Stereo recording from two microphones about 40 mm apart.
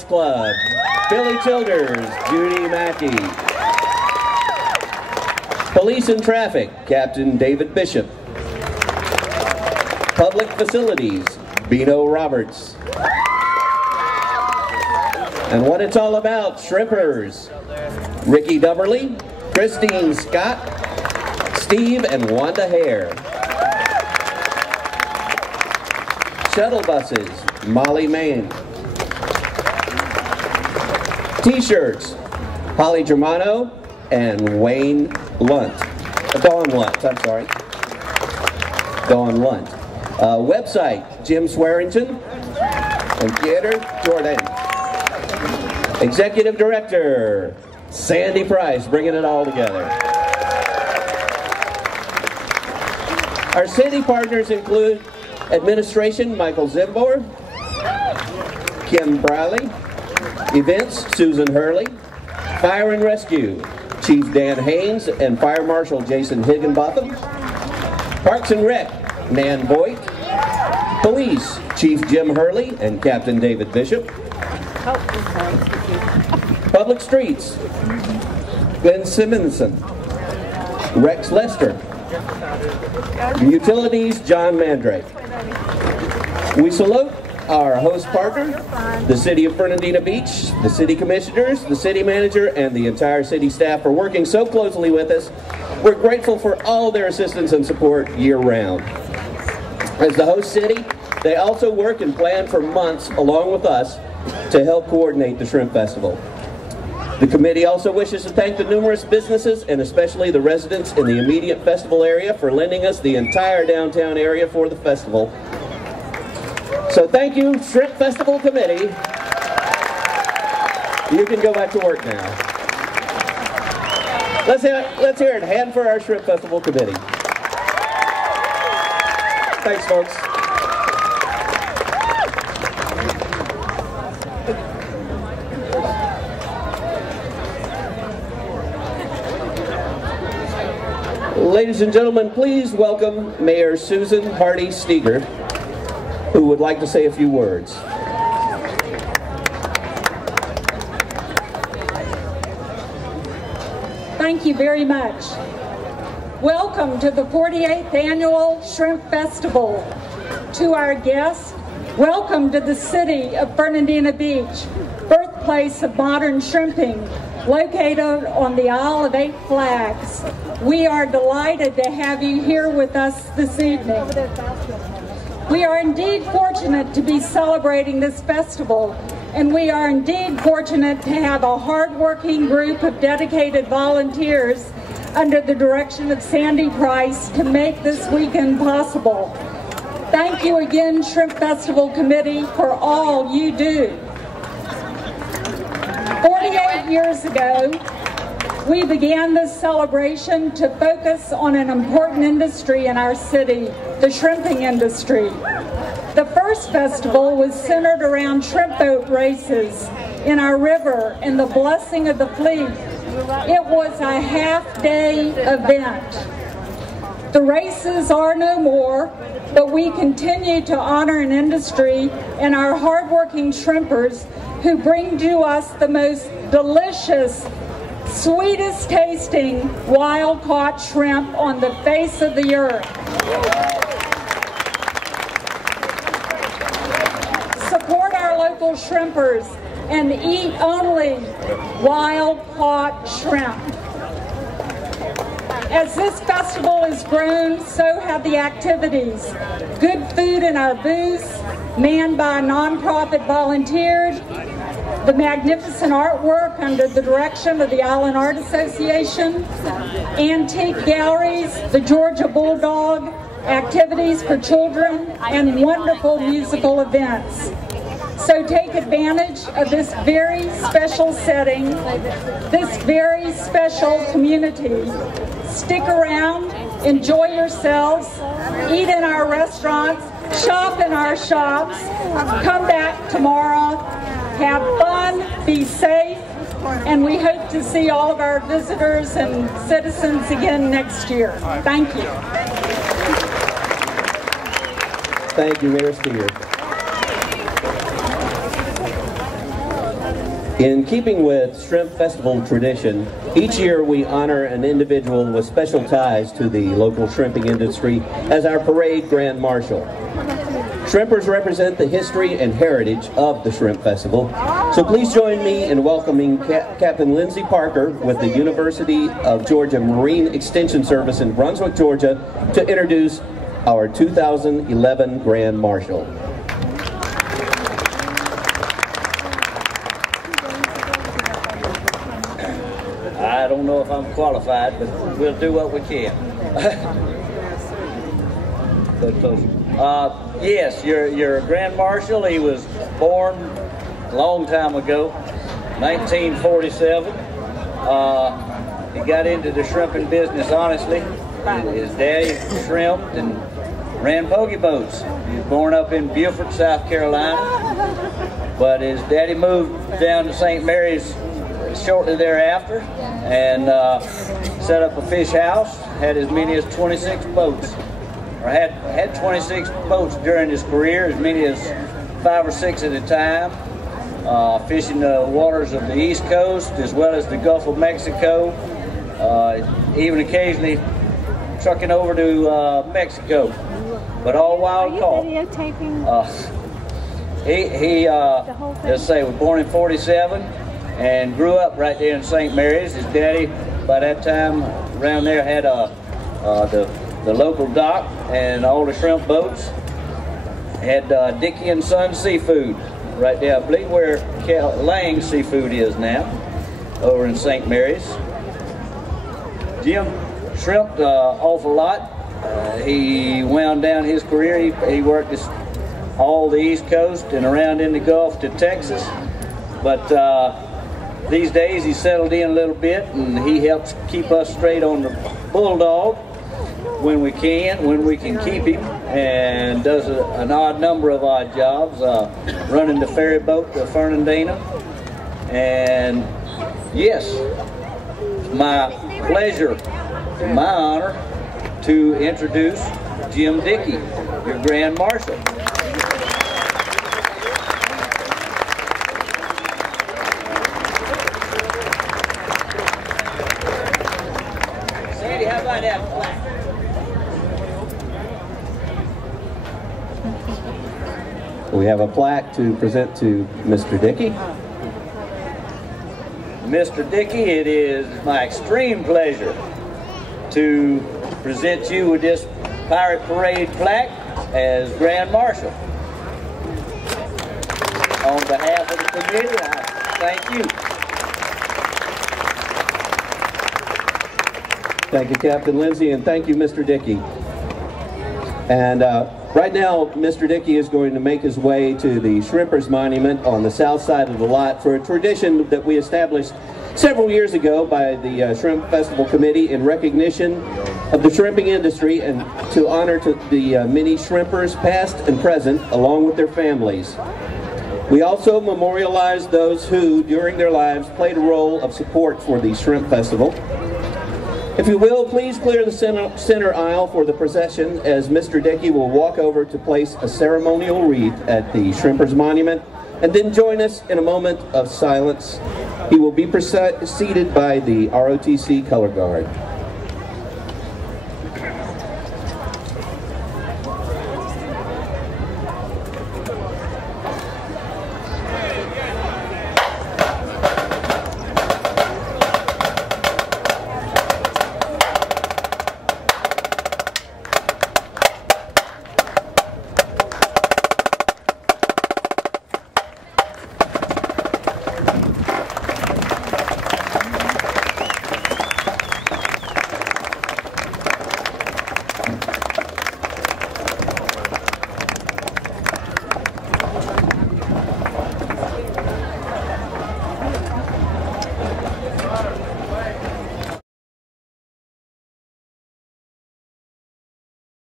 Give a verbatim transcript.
Club, Billy Childers, Judy Mackey. Police and Traffic, Captain David Bishop. Public Facilities, Bino Roberts. And What It's All About, Shrimpers, Ricky Dubberly, Christine Scott, Steve and Wanda Hare. Shuttle Buses, Molly Main. T-shirts, Holly Germano and Wayne Lunt. Dawn Lunt, I'm sorry. Dawn Lunt. Uh, website, Jim Swearingen. Computer, Jordan. Executive Director, Sandy Price, bringing it all together. Our city partners include Administration, Michael Zimbor, Kim Briley, Events, Susan Hurley, Fire and Rescue, Chief Dan Haynes and Fire Marshal Jason Higginbotham, Parks and Rec, Nan Boyd, Police, Chief Jim Hurley and Captain David Bishop, Public Streets, Glenn Simonson, Rex Lester, Utilities, John Mandrake. We salute our host partner, the City of Fernandina Beach, the City Commissioners, the City Manager, and the entire City staff for working so closely with us. We're grateful for all their assistance and support year-round. As the host city, they also work and plan for months along with us to help coordinate the Shrimp Festival. The committee also wishes to thank the numerous businesses and especially the residents in the immediate festival area for lending us the entire downtown area for the festival. So thank you, Shrimp Festival Committee. You can go back to work now. Let's hear it, let's hear it. Hand for our Shrimp Festival Committee. Thanks, folks. Ladies and gentlemen, please welcome Mayor Susan Hardy Steger, who would like to say a few words. Thank you very much. Welcome to the forty-eighth Annual Shrimp Festival. To our guests, welcome to the city of Fernandina Beach, birthplace of modern shrimping, located on the Isle of Eight Flags. We are delighted to have you here with us this evening. We are indeed fortunate to be celebrating this festival, and we are indeed fortunate to have a hard-working group of dedicated volunteers under the direction of Sandy Price to make this weekend possible. Thank you again, Shrimp Festival Committee, for all you do. forty-eight years ago, we began this celebration to focus on an important industry in our city, the shrimping industry. The first festival was centered around shrimp boat races in our river and the blessing of the fleet. It was a half-day event. The races are no more, but we continue to honor an industry and our hardworking shrimpers who bring to us the most delicious, sweetest tasting wild-caught shrimp on the face of the earth. Support our local shrimpers and eat only wild-caught shrimp. As this festival has grown, so have the activities. Good food in our booths, manned by nonprofit volunteers, the magnificent artwork under the direction of the Island Art Association, antique galleries, the Georgia Bulldog, activities for children, and wonderful musical events. So take advantage of this very special setting, this very special community. Stick around, enjoy yourselves, eat in our restaurants, shop in our shops, come back tomorrow, have fun, be safe, and we hope to see all of our visitors and citizens again next year. Thank you. Thank you, Mayor Steger. In keeping with Shrimp Festival tradition, each year we honor an individual with special ties to the local shrimping industry as our parade grand marshal. Shrimpers represent the history and heritage of the Shrimp Festival, so please join me in welcoming Cap Captain Lindsay Parker with the University of Georgia Marine Extension Service in Brunswick, Georgia, to introduce our two thousand eleven Grand Marshal. I don't know if I'm qualified, but we'll do what we can. A little closer. Uh, yes, you're, you're a Grand Marshal. He was born a long time ago, nineteen forty-seven. Uh, he got into the shrimping business honestly. His daddy shrimped and ran pogie boats. He was born up in Beaufort, South Carolina, but his daddy moved down to Saint Mary's shortly thereafter and uh, set up a fish house, had as many as twenty-six boats. Or had, had twenty-six boats during his career, as many as five or six at a time, uh, fishing the waters of the East Coast as well as the Gulf of Mexico, uh, even occasionally trucking over to uh, Mexico, but all wild caught. Uh, he, he uh, let's say, was born in forty-seven and grew up right there in Saint Mary's. His daddy, by that time, around there had a, uh, the the local dock and all the shrimp boats. Had uh, Dickey and Son Seafood right there, I believe where Cal Lang Seafood is now, over in Saint Mary's. Jim shrimped uh, awful lot. Uh, he wound down his career. He, he worked this, all the East Coast and around in the Gulf to Texas. But uh, these days he settled in a little bit and he helps keep us straight on the Bulldog when we can, when we can keep him, and does a, an odd number of odd jobs, uh, running the ferry boat to Fernandina. And yes, it's my pleasure, my honor, to introduce Jim Dickey, your Grand Marshal. Sandy, how about that plaque? We have a plaque to present to Mister Dickey. Mister Dickey, it is my extreme pleasure to present you with this Pirate Parade plaque as Grand Marshal. On behalf of the committee, I thank you. Thank you, Captain Lindsay, and thank you, Mister Dickey. And uh, right now, Mister Dickey is going to make his way to the Shrimpers Monument on the south side of the lot for a tradition that we established several years ago by the uh, Shrimp Festival Committee in recognition of the shrimping industry and to honor to the uh, many shrimpers past and present along with their families. We also memorialize those who, during their lives, played a role of support for the Shrimp Festival. If you will, please clear the center, center aisle for the procession as Mister Dickey will walk over to place a ceremonial wreath at the Shrimpers Monument and then join us in a moment of silence. He will be preceded by the R O T C Color Guard.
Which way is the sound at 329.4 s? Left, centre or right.
Left.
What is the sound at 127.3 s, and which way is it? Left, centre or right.
Applause, centre.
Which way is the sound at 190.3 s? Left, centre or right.
Centre.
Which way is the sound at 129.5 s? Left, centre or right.
Centre.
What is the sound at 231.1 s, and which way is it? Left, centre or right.
A woman's voice, centre.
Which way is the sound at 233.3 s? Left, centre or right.
Centre.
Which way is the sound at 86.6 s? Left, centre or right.
Centre.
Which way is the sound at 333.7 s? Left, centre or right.
Centre.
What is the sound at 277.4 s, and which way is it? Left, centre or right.
A woman's voice, centre.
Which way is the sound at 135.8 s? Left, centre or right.
Right.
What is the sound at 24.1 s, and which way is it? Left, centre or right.
Applause, centre.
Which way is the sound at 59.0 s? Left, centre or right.
Centre.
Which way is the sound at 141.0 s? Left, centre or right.
Centre.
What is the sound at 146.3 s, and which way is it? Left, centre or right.
A man's voice, centre.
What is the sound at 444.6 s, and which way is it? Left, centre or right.
Speech, centre.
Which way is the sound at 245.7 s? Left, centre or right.
Centre.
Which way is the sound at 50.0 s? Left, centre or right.
Centre.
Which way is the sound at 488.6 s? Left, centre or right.
Centre.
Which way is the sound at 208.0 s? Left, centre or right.
Centre.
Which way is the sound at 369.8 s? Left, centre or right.
Centre.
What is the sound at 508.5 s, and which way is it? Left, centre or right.
A man's voice, centre.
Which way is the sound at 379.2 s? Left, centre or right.
Centre.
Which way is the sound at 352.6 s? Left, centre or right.
Centre.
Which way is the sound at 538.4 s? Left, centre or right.
Right.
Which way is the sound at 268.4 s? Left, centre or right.
Centre.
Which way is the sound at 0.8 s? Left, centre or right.
Centre.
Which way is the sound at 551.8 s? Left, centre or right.
Right.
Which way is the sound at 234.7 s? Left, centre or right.
Centre.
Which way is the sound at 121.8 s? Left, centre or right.
Centre.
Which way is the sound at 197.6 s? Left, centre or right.
Right.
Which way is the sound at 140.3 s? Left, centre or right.
Centre.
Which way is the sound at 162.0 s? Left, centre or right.
Centre.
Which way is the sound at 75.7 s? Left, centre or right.
Centre.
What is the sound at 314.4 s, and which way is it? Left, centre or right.
Speech, right.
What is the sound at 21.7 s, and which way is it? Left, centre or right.
A man's voice, right.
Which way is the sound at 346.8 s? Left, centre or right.
Right.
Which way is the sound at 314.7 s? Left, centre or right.
Centre.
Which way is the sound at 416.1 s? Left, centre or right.
Centre.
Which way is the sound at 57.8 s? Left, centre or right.
Centre.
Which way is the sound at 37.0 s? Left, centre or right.
Centre.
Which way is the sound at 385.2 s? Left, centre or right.
Right.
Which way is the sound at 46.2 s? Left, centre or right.
Centre.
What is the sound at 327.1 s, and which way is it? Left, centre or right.
Applause, centre.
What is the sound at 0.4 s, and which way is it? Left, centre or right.
Speech, centre.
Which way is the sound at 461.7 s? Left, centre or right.
Centre.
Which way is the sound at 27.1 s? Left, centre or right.
Centre.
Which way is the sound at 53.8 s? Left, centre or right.
Centre.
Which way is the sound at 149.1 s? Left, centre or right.
Centre.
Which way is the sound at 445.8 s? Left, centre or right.
Centre.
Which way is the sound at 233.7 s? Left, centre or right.
Centre.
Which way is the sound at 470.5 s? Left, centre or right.
Centre.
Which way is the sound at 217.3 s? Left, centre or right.
Centre.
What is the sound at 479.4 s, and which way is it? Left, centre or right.
Speech, centre.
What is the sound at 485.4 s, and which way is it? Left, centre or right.
A man's voice, centre.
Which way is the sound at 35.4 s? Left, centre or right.
Centre.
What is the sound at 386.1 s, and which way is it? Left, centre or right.
Speech, centre.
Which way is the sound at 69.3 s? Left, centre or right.
Centre.